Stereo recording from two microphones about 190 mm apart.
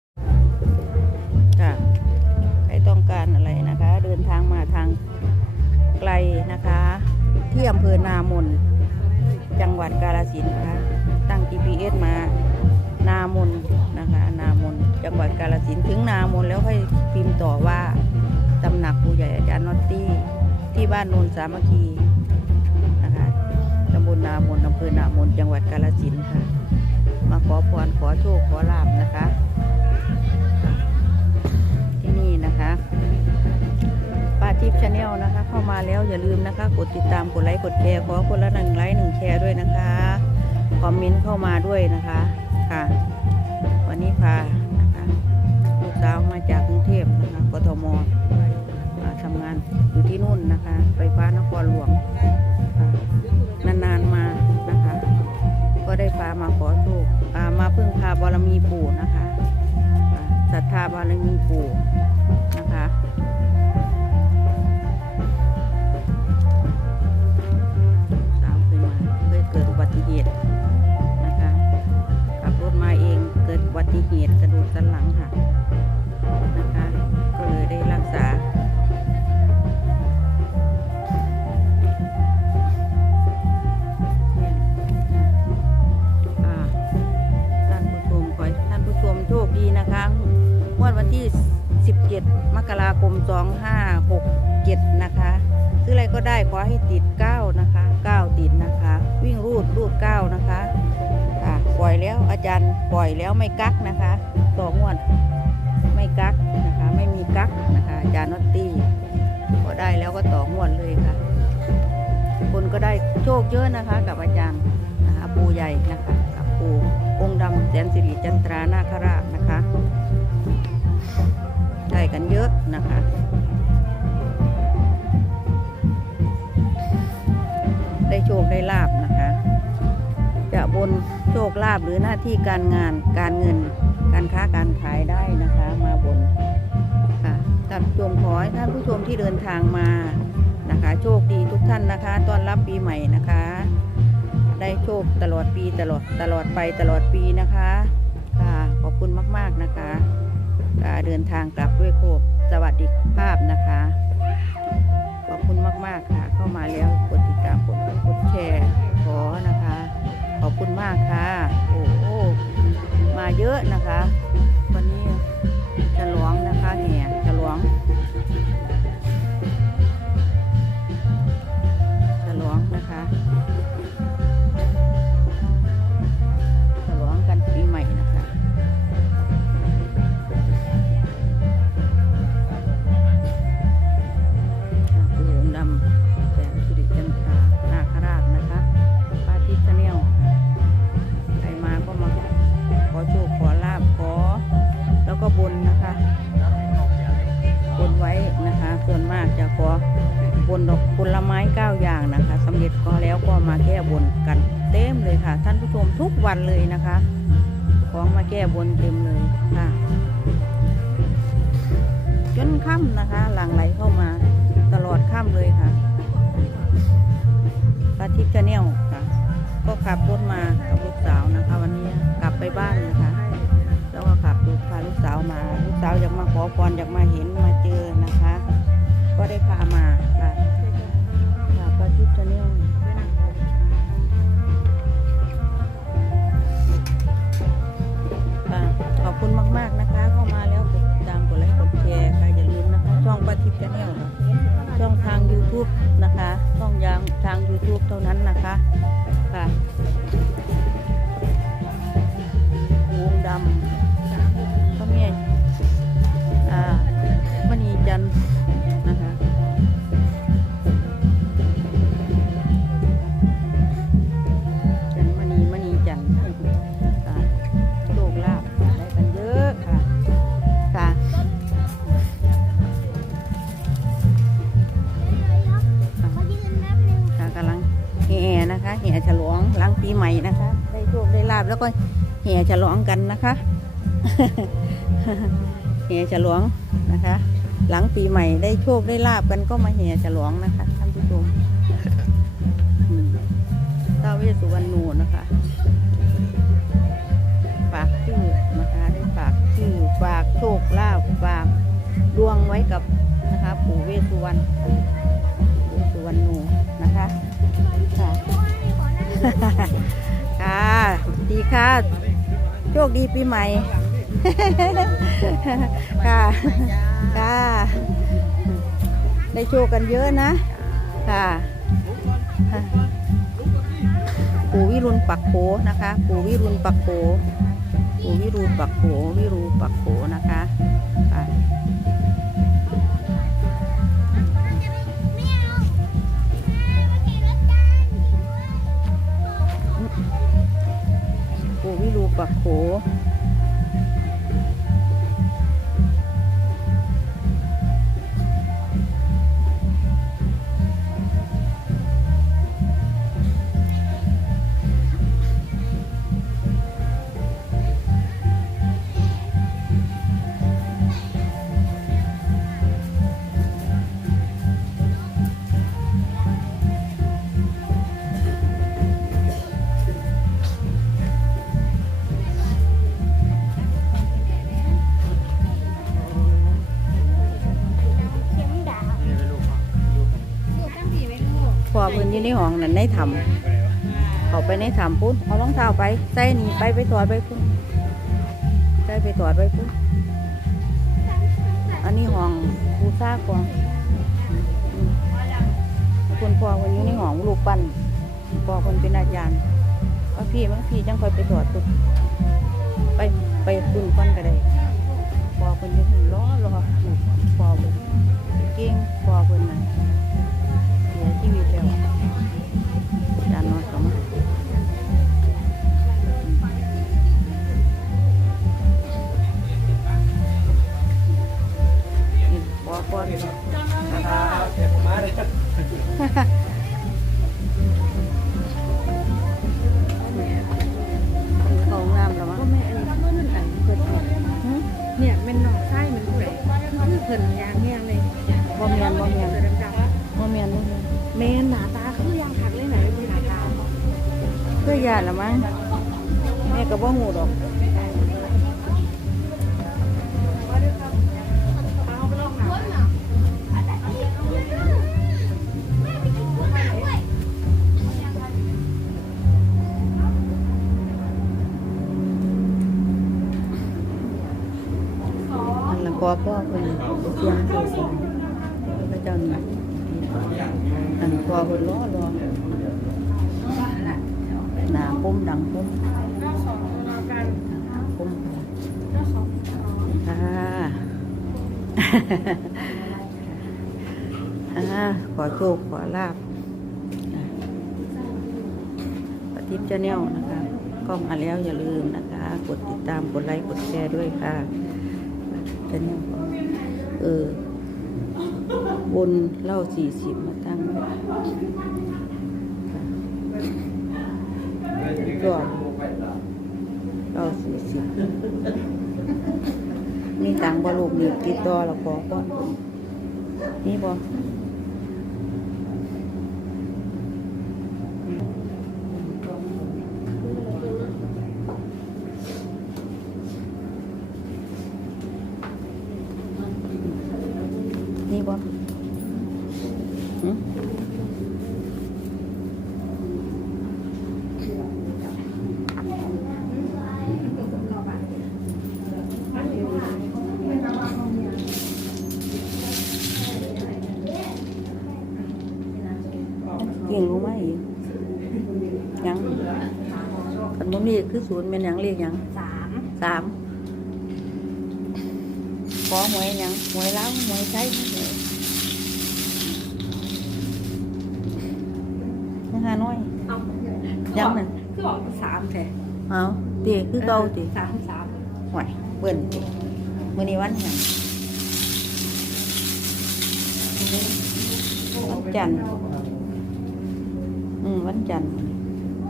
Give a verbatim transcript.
ค่ะใครต้องการอะไรนะคะเดินทางมาทางไกลนะคะที่อำเภอนามนจังหวัดกาฬสินธุ์นะคะตั้ง จี พี เอส มานามนนะคะนามนจังหวัดกาฬสินธุ์ถึงนามนแล้วค่อยพิมพ์ต่อว่าตำหนักปู่ใหญ่อาจารย์น็อตตี้ที่บ้านโนนสามัคคีนะคะตำบลนามนอำเภอนามนจังหวัดกาฬสินธุ์ค่ะมาขอพรขอโชคขอลาภนะคะที่นี่นะคะป้าทิพย์ชาแนลนะคะเข้ามาแล้วอย่าลืมนะคะกดติดตามกดไลค์กดแชร์ขอคนละหนึ่งไลค์หนึ่งแชร์ด้วยนะคะคอมเมนต์เข้ามาด้วยนะคะค่ะวันนี้พานะคะลูกสาวมาจากกรุงเทพนะคะกทมทำงานอยู่ที่นู่นนะคะไฟฟ้านครหลวงนานๆมานะคะก็ได้พามาขอโชคมาพึ่งพาบารมีปู่นะคะศรัทธาบารมีปู่นะคะสาวเคยมาเคยเกิดอุบัติเหตุนะคะขับรถมาเองเกิดอุบัติเหตุกระดูกสันหลังหักนะคะก็เลยได้รักษาโชคดีนะคะงวดวันที่สิบเจ็ดมกราคมสองห้าหกเจ็ดนะคะซื้ออะไรก็ได้ขอให้ติดเก้านะคะเก้าติดนะคะวิ่งรูดรูดเก้านะคะค่ะปล่อยแล้วอาจารย์ปล่อยแล้วไม่กักนะคะต่องวดไม่กักนะคะไม่มีกักนะคะอาจารย์น็อตตี้ก็ได้แล้วก็ต่องวดเลยค่ะคนก็ได้โชคเยอะนะคะกับอาจารย์นะคะปู่ใหญ่นะคะกับปู่องค์ดำแสนสิริจันทรานาคราชนะคะได้กันเยอะนะคะได้โชคได้ลาภนะคะจะบนโชคลาภหรือหน้าที่การงานการเงินการค้าการขายได้นะคะมาบนค่ะท่านผู้ชมขอให้ท่านผู้ชมที่เดินทางมานะคะโชคดีทุกท่านนะคะต้อนรับปีใหม่นะคะได้โชคตลอดปีตลอดตลอดไปตลอดปีนะคะค่ะขอบคุณมากๆนะคะเดินทางกลับด้วยโชคสวัสดิภาพนะคะขอบคุณมากๆค่ะเข้ามาแล้วกดติดตามกดกดแชร์ขอนะคะ ขอบคุณมากค่ะโอ้โหมาเยอะนะคะวันนี้ฉลองนะคะแห่ฉลองฉลองนะคะฉลองกันปีใหม่นะคะปู่องค์ดำแสนสุริจันทรานาคราชนะคะปาทิชแนลใครมาก็มาขอโชคขอลาภขอแล้วก็บนนะคะบนไว้นะคะส่วนมากจะขอบนดอกผลไม้เก้าอย่างนะคะสำเร็จก็แล้วก็มาแก้บนกันเต็มเลยค่ะท่านผู้ชมทุกวันเลยนะคะของมาแก้บนเต็มเลยค่ะจนค่ำนะคะหลั่งไหลเข้ามาตลอดค่ำเลยค่ะปาทิชแนลค่ะก็ขับรถมากับลูกสาวนะคะวันนี้กลับไปบ้านนะคะแล้วก็ขับลูกพาลูกสาวมาลูกสาวอยากมาขอพรอยากมาเห็นมาเจอนะคะก็ได้พามาค่ะค่ะปาทิชแนลค่ะขอบคุณมากๆนะคะเข้ามาแล้วกดติดตามกดไลค์กดแชร์ค่ะอย่าลืมนะคะช่องปาทิชแนลค่ะช่องทาง ยูทูบ นะคะช่องยางทาง ยูทูบ เท่านั้นนะคะค่ะวงดำพ่อแม่อ่ามณีจันทร์นะคะจันมณีมณีจันทร์ค่ะโชคลาภได้กันเยอะค่ะค่ะค่ะกำลังแห่นะคะแห่ฉลองหลังปีใหม่นะคะได้โชคได้ลาภแล้วก็แห่ฉลองกันนะคะแห่ฉลองนะคะหลังปีใหม่ได้โชคได้ลาบกันก็มาแห่ฉลองนะคะท่านผู้ชมท้าวเวสสุวรรณโนนะคะฝากชื่อนะคะได้ฝากชื่อฝากโชคลาภฝากดวงไว้กับนะคะปู่เวสสุวรรณเวสสุวรรณโนนะคะ ค่ะดีค่ะโชคดีปีใหม่ค่ะค่ะได้โชคกันเยอะนะค่ะปู่วิรุณปักโขนะคะปู่วิรุณปักโขปู่วิรุณปักโขวิรุณปักโขนะคะค่ะปู่วิรุณปักโขพอเพิ่นอยู่ในห้องนั้นได้ทำเขาไปในถ้ำพุ่นเอารองเท้าไปใส่นี่ไปไปถอดไปพุ่นใส่ไปถอดไปพุ่นอันนี้ห้องปูซ่ากวางคุณพ่อคนอยู่ในห้องลูกปั้นพ่อคนเป็นอาจารย์ว่าพี่มั้งพี่จังคอยไปถอดพุ่นไปไปพุ่นปั้นก็ได้พ่อคนอยู่ถึงล้อรอพ่อคนเก่งพ่อคนนั้นชีวิตแล้วจานนอนสองนี่ปอปอนเขางามแล้วมั้งเนี่ยเป็นหนองไส้เหมือนผู้ใดคือเพิ่นยางแห้งเลยบ่เมียนบ่เมียนบ่เมียนบ่เมียนเมนหนาตาคือยางผักเลยไหนเป็นหนาตาเพื่อยาละมั้งแม่ก็บ่หูดอกอันละพ่อพ่อเพิ่นเสียงเสียงพระเจ้าหน่อยอันตัวบนล้อล้อหนาปุ้มดังปุ้มปุ้มอ่าอ่าขอโชคขอลาภปฏิบัติแนวนะคะกล้องมาแล้วอย่าลืมนะคะกดติดตามกดไลค์กดแชร์ด้วยค่ะจะแนวเออบนเล่าสี่สิบมาตั้งก่อนเล่าสี่สิบมีตังบอลูกมีติดต่อเราขอก่อนนี่บอนี่บอเก่งรู้ไหมยังขันบ่มีคือศูนย์เป็นยังเรียกยังสามสามขอหวยยังหวยแล้วหวยใช้ยังหาน้อยยังนั่นคือบอกสามแท้เอาเตี๋ยคือเก่าเตี๋ยสามสามหวยเบิ่นเตี๋ยมื้อนี้วันไหนวันจันทร์อืมวันจันทร์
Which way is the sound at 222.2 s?
Centre (ahead or behind).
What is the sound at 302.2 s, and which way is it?
Speech, centre (ahead or behind).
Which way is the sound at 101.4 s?
Centre (ahead or behind).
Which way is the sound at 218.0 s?
5° right (ahead or behind).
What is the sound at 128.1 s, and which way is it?
Speech, centre (ahead or behind).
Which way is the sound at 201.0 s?
Centre (ahead or behind).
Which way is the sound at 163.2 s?
10° right (ahead or behind).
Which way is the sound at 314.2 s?
Centre (ahead or behind).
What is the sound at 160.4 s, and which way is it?
Speech, centre (ahead or behind).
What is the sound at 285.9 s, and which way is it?
Speech, 35° left (ahead or behind).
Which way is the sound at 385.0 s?
25° left (ahead or behind).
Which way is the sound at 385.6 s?
15° left (ahead or behind).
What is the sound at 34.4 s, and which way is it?
Speech, 5° left (ahead or behind).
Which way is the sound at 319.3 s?
15° left (ahead or behind).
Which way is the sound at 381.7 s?
5° left (ahead or behind).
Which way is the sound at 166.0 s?
10° right (ahead or behind).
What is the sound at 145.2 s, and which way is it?
Speech, centre (ahead or behind).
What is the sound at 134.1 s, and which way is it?
Speech, 10° left (ahead or behind).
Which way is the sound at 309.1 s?
20° left (ahead or behind).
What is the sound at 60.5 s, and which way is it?
Music, 5° left (ahead or behind).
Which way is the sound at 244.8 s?
25° right (ahead or behind).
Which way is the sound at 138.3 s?
Centre (ahead or behind).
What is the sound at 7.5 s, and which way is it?
Speech, 15° right (ahead or behind).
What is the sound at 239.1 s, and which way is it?
Music, 15° right (ahead or behind).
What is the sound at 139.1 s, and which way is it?
Speech, 5° left (ahead or behind).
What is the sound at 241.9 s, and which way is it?
Music, 25° right (ahead or behind).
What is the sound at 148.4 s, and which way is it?
Music, centre (ahead or behind).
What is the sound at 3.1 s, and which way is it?
Music, centre (ahead or behind).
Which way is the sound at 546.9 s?
15° left (ahead or behind).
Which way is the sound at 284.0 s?
25° left (ahead or behind).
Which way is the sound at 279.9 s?
5° left (ahead or behind).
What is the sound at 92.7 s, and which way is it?
Speech, centre (ahead or behind).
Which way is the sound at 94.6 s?
Centre (ahead or behind).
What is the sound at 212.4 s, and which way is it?
Music, 10° left (ahead or behind).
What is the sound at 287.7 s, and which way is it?
Speech, 20° left (ahead or behind).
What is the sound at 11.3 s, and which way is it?
Speech, centre (ahead or behind).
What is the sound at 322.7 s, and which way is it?
Music, 60° right (ahead or behind).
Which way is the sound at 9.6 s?
10° right (ahead or behind).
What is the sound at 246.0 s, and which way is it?
Music, 15° right (ahead or behind).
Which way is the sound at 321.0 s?
5° left (ahead or behind).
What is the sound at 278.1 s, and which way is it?
Music, 10° left (ahead or behind).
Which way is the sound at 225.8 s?
Centre (ahead or behind).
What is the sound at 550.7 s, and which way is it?
A woman's voice, 10° left (ahead or behind).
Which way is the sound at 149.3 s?
Centre (ahead or behind).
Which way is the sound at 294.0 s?
Centre (ahead or behind).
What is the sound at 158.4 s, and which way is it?
Speech, centre (ahead or behind).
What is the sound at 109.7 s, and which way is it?
Music, centre (ahead or behind).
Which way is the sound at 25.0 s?
5° right (ahead or behind).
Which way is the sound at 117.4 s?
Centre (ahead or behind).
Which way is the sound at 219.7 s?
Centre (ahead or behind).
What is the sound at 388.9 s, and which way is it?
Speech, 10° left (ahead or behind).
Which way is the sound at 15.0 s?
5° right (ahead or behind).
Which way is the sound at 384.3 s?
5° left (ahead or behind).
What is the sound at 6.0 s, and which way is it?
Music, 5° right (ahead or behind).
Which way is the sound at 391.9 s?
15° right (ahead or behind).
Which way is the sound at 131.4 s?
Centre (ahead or behind).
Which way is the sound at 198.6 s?
10° left (ahead or behind).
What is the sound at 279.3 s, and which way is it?
Speech, 20° left (ahead or behind).